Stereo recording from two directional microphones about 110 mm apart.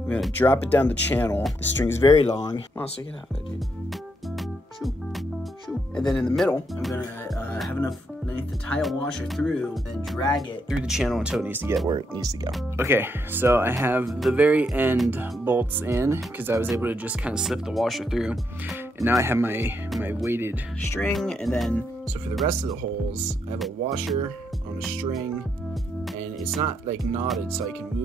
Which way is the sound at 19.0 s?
20° right (ahead or behind).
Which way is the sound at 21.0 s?
5° left (ahead or behind).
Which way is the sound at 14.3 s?
10° right (ahead or behind).